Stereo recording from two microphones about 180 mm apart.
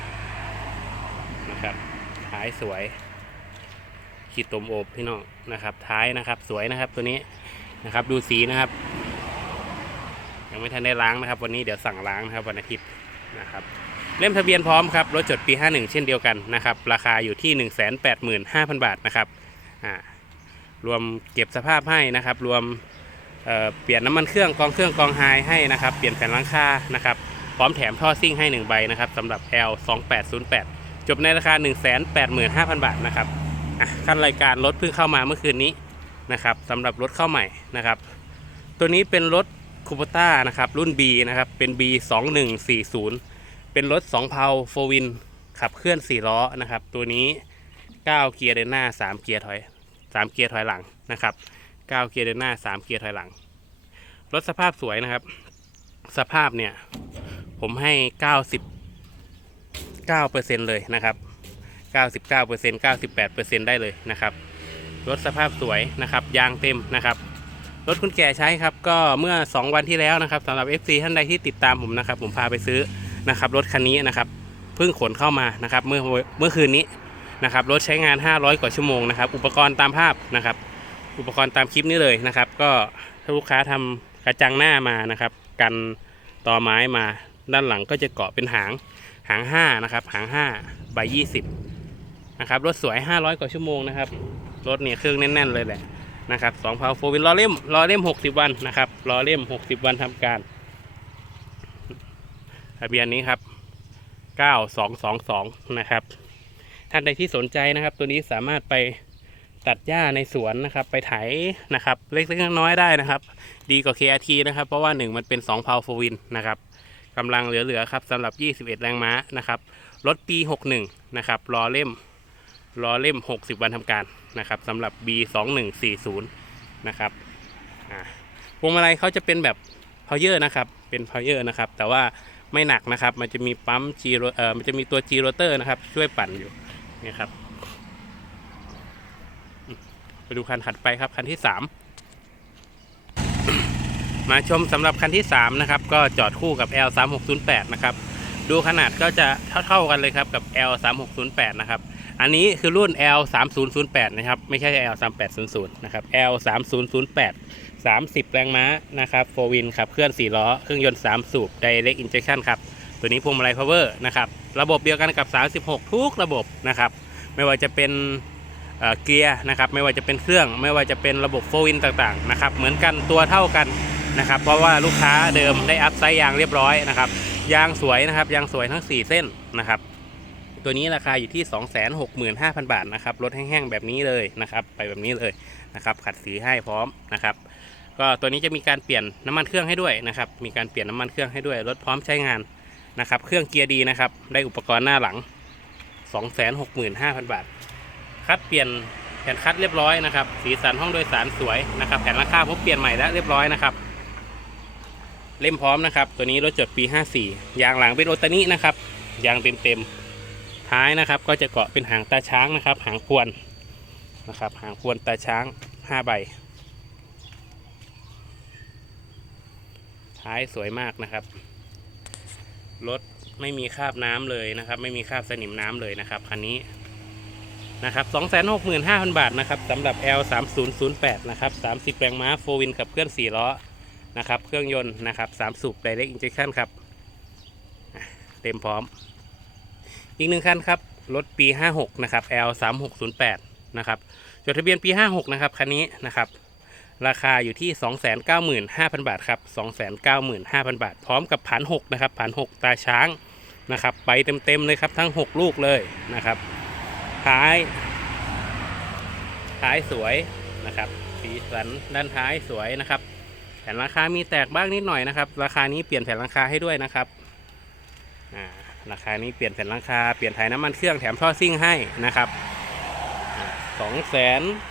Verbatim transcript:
นะครับท้ายสวยขีดตมโอบพี่น้องนะครับท้ายนะครับสวยนะครับตัวนี้นะครับดูสีนะครับยังไม่ทันได้ล้างนะครับวันนี้เดี๋ยวสั่งล้างนะครับวันอาทิตย์นะครับเล่มทะเบียนพร้อมครับรถจดปีห้าสิบเอ็ดเช่นเดียวกันนะครับราคาอยู่ที่ หนึ่งแสนแปดหมื่นห้าพัน บาทนะครับอ่ารวมเก็บสภาพให้นะครับรวมเอ่อเปลี่ยนน้ำมันเครื่องกองเครื่องกองไฮให้นะครับเปลี่ยนแผ่นหลังคานะครับพร้อมแถมท่อซิ่งให้หนึ่งใบนะครับสำหรับ แอล สองแปดศูนย์แปด จบในราคา หนึ่งแสนแปดหมื่นห้าพัน บาทนะครับอ่ะขั้นรายการรถเพิ่งเข้ามาเมื่อคืนนี้นะครับสำหรับรถเข้าใหม่นะครับตัวนี้เป็นรถคูโบต้านะครับรุ่น B นะครับเป็น บี สองหนึ่งสี่ศูนย์ เป็นรถสองเพลาโฟร์วินขับเคลื่อนสี่ล้อนะครับตัวนี้เก้าเกียร์เดินหน้าสามเกียร์ถอยสามเกียร์ถอยหลังนะครับเก้าเกียร์เดินหน้าสามเกียร์ถอยหลังรถสภาพสวยนะครับสภาพเนี่ยผมให้ เก้าสิบเก้าเปอร์เซ็นต์ เลยนะครับ เก้าสิบเก้าเปอร์เซ็นต์ เก้าสิบแปดเปอร์เซ็นต์ ได้เลยนะครับรถสภาพสวยนะครับยางเต็มนะครับรถคุณแก่ใช้ครับก็เมื่อสองวันที่แล้วนะครับสำหรับ เอฟ ซี ท่านใดที่ติดตามผมนะครับผมพาไปซื้อนะครับรถคันนี้นะครับเพิ่งขนเข้ามานะครับเมื่อเมื่อคืนนี้นะครับรถใช้งานห้าร้อยกว่าชั่วโมงนะครับอุปกรณ์ตามภาพนะครับอุปกรณ์ตามคลิปนี้เลยนะครับก็ถ้าลูกค้าทำกระจังหน้ามานะครับกันต่อไม้มาด้านหลังก็จะเกาะเป็นหางหางห้านะครับหางห้าใบยี่สิบนะครับรถสวยห้าร้อยกว่าชั่วโมงนะครับรถเนี่ยเครื่องแน่นๆเลยแหละนะครับสองเพลาโฟร์วินล้อเล่มล้อเล่มหกสิบวันนะครับล้อเล่มหกสิบวันทำการทะเบียนนี้ครับเก้าสองสองสองนะครับท่านใดที่สนใจนะครับตัวนี้สามารถไปตัดหญ้าในสวนนะครับไปไถนะครับเล็กๆน้อยๆได้นะครับดีกว่า เค อาร์ ที นะครับเพราะว่าหนึ่งมันเป็นสองเพลาโฟร์วินนะครับกำลังเหลือๆครับสำหรับยี่สิบเอ็ดแรงม้านะครับรถปีหกสิบเอ็ดนะครับล้อเล่มล้อเล่มหกสิบวันทำการนะครับสำหรับ บี สองหนึ่งสี่ศูนย์ นะครับพวงมาลัยเขาจะเป็นแบบพาวเยอร์นะครับเป็นพาวเยอร์นะครับแต่ว่าไม่หนักนะครับมันจะมีปั๊ม G เอ่อมันจะมีตัว G rotor นะครับช่วยปั่นอยู่นี่ครับไปดูคันถัดไปครับคันที่สาม มาชมสำหรับคันที่สามนะครับก็จอดคู่กับ แอล สามหกศูนย์แปด นะครับดูขนาดก็จะเท่าๆกันเลยครับกับ แอล สามหกศูนย์แปด นะครับอันนี้คือรุ่น แอล สามศูนย์ศูนย์แปด นะครับไม่ใช่ แอล สามแปดศูนย์ศูนย์ นะครับ แอล สามศูนย์ศูนย์แปด สามสิบแรงม้านะครับโฟร์วินขับเคลื่อนสี่ล้อเครื่องยนต์สามสูบ Direct Injection ครับตัวนี้พวงมาลัย Power นะครับระบบเดียวกันกับสามสิบหกทุกระบบนะครับไม่ว่าจะเป็นเอ่อเกียร์นะครับไม่ว่าจะเป็นเครื่องไม่ว่าจะเป็นระบบโฟร์วินต่างๆนะครับเหมือนกันตัวเท่ากันนะครับเพราะว่าลูกค้าเดิมได้อัพไซส์ยางเรียบร้อยนะครับยางสวยนะครับยางสวยทั้งสี่เส้นนะครับตัวนี้ราคาอยู่ที่ สองแสนหกหมื่นห้าพัน บาทนะครับรถแห้งๆแบบนี้เลยนะครับไปแบบนี้เลยนะครับขัดสีให้พร้อมนะครับก็ตัวนี้จะมีการเปลี่ยนน้ำมันเครื่องให้ด้วยนะครับมีการเปลี่ยนน้ำมันเครื่องให้ด้วยรถพร้อมใช้งานนะครับเครื่องเกียร์ดีนะครับได้อุปกรณ์หน้าหลัง สองแสนหกหมื่นห้าพัน บาทคัดเปลี่ยนแผ่นคัดเรียบร้อยนะครับสีสันห้องโดยสารสวยนะครับแผ่นหลังคาผมเปลี่ยนใหม่แล้วเรียบร้อยนะครับเล่มพร้อมนะครับตัวนี้รถจดปีห้าสี่ยางหลังเป็นโอตานินะครับยางเต็มๆท้ายนะครับก็จะเกาะเป็นหางตาช้างนะครับหางพวนนะครับหางพวนตาช้างห้าใบท้ายสวยมากนะครับรถไม่มีคราบน้ำเลยนะครับไม่มีคราบสนิมน้ำเลยนะครับคันนี้นะครับ สองแสนหกหมื่นห้าพัน บาทนะครับสำหรับ แอล สามศูนย์ศูนย์แปด นะครับสามสิบแรงม้าโฟร์วินกับเครื่องสี่ล้อนะครับเครื่องยนต์นะครับสามสูบ Direct Injection ครับเต็มพร้อมอีกหนึ่งคันครับรถปีห้าหกนะครับ แอล สามหกศูนย์แปด นะครับจดทะเบียนปีห้าหกนะครับคันนี้นะครับราคาอยู่ที่ สองแสนเก้าหมื่นห้าพัน บาทครับ สองแสนเก้าหมื่นห้าพัน บาทพร้อมกับผันหกนะครับผันหกตาช้างนะครับไปเต็มๆเลยครับทั้งหกลูกเลยนะครับท้ายท้ายสวยนะครับสีสันด้านท้ายสวยนะครับแผ่นราคามีแตกบ้างนิดหน่อยนะครับราคานี้เปลี่ยนแผ่นราคาให้ด้วยนะครับอ่าราคานี้เปลี่ยนแผ่นราคาเปลี่ยนถ่ายน้ำมันเครื่องแถมท่อซิ่งให้นะครับสองแสน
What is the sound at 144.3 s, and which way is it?
Speech, 5° left (ahead or behind).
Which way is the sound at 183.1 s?
15° left (ahead or behind).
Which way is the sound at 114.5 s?
25° left (ahead or behind).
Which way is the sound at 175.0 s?
5° left (ahead or behind).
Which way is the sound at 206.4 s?
25° left (ahead or behind).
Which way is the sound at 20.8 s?
10° left (ahead or behind).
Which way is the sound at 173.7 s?
65° left (ahead or behind).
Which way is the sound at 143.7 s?
50° right (ahead or behind).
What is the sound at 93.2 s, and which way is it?
Speech, 15° right (ahead or behind).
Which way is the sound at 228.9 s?
Centre (ahead or behind).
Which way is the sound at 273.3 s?
10° left (ahead or behind).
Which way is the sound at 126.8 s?
25° left (ahead or behind).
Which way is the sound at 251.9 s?
5° left (ahead or behind).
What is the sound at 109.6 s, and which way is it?
Speech, 40° right (ahead or behind).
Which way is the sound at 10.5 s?
Centre (ahead or behind).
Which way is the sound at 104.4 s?
5° left (ahead or behind).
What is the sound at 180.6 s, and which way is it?
Speech, 25° left (ahead or behind).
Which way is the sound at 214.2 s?
Centre (ahead or behind).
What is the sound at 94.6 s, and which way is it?
Speech, centre (ahead or behind).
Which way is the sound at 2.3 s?
Centre (ahead or behind).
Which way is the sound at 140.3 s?
20° left (ahead or behind).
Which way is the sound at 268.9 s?
10° left (ahead or behind).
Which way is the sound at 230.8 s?
25° left (ahead or behind).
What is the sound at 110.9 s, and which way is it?
Speech, 5° right (ahead or behind).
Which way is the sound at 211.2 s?
15° right (ahead or behind).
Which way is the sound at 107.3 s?
10° right (ahead or behind).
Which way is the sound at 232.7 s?
15° left (ahead or behind).